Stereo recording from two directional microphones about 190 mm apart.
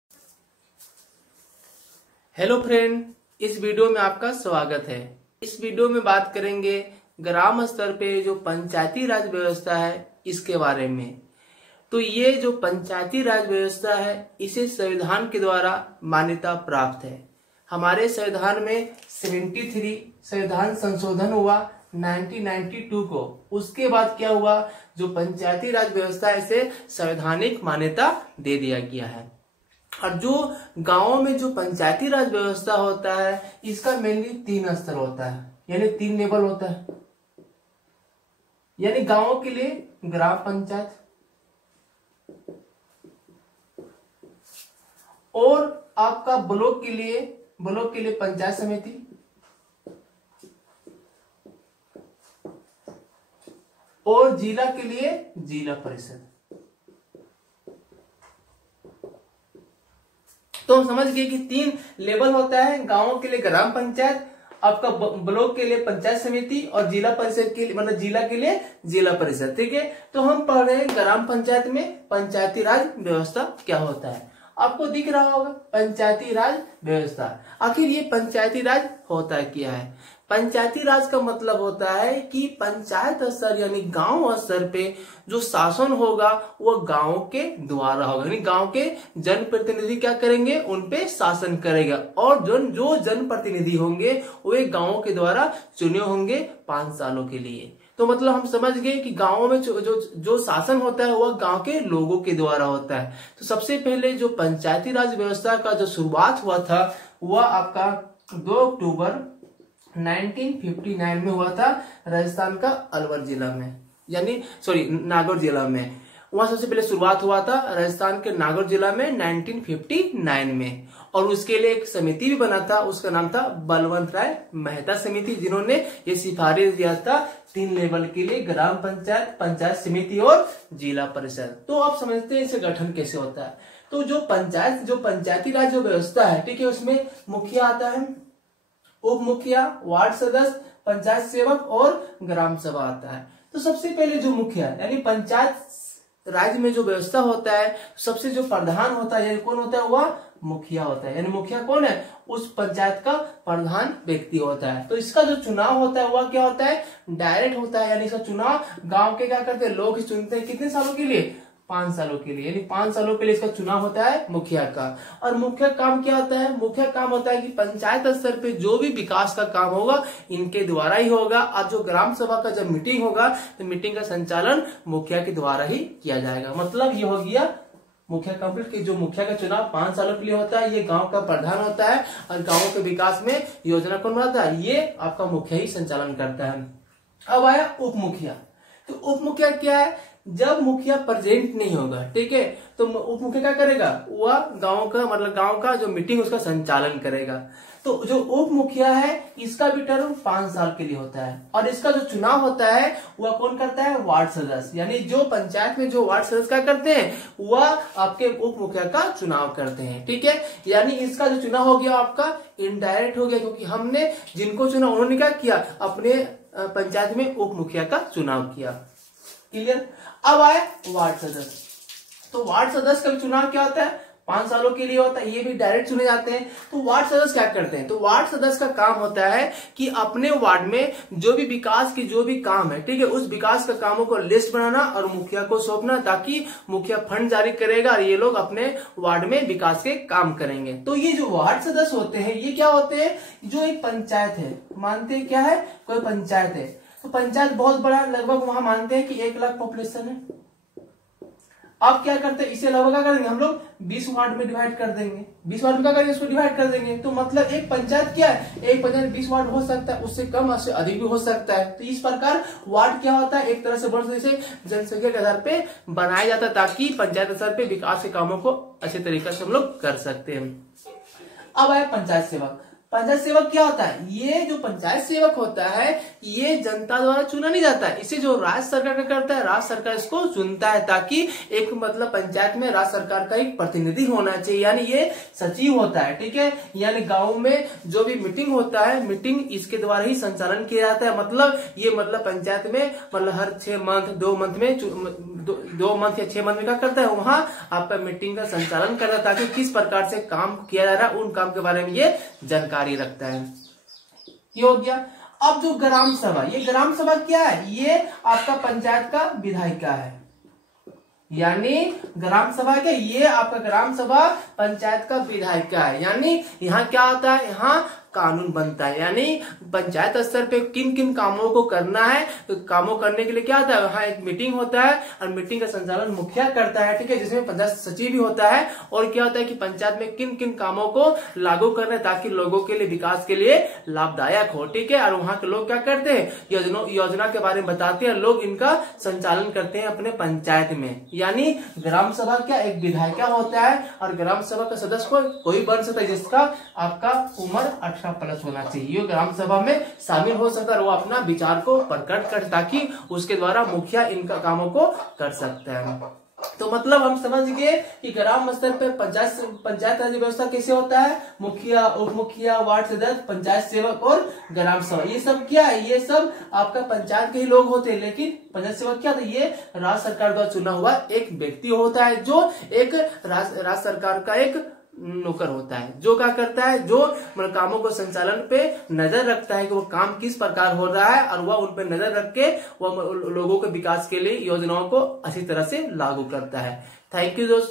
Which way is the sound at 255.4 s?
20° left (ahead or behind).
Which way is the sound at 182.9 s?
15° left (ahead or behind).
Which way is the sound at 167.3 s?
10° left (ahead or behind).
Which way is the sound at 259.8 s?
25° left (ahead or behind).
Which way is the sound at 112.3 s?
15° left (ahead or behind).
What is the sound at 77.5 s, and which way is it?
Speech, 15° left (ahead or behind).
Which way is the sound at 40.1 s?
Centre (ahead or behind).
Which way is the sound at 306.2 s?
15° left (ahead or behind).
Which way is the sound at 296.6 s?
10° left (ahead or behind).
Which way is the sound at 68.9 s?
15° left (ahead or behind).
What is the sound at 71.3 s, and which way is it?
Speech, 20° left (ahead or behind).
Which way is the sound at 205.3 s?
20° left (ahead or behind).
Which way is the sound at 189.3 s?
20° left (ahead or behind).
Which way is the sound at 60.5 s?
10° left (ahead or behind).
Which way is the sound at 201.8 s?
20° left (ahead or behind).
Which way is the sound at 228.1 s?
20° left (ahead or behind).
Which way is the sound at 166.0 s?
20° left (ahead or behind).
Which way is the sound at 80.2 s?
10° left (ahead or behind).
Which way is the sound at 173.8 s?
5° left (ahead or behind).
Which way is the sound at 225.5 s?
20° left (ahead or behind).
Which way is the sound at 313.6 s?
10° left (ahead or behind).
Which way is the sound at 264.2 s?
25° left (ahead or behind).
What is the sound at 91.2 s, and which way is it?
A man's voice, 5° left (ahead or behind).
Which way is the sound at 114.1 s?
Centre (ahead or behind).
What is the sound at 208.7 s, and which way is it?
Speech, 20° left (ahead or behind).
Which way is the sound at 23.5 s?
5° left (ahead or behind).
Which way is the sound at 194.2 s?
15° left (ahead or behind).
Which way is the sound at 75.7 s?
5° left (ahead or behind).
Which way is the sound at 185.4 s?
25° left (ahead or behind).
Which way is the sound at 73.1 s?
5° left (ahead or behind).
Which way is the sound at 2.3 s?
Centre (ahead or behind).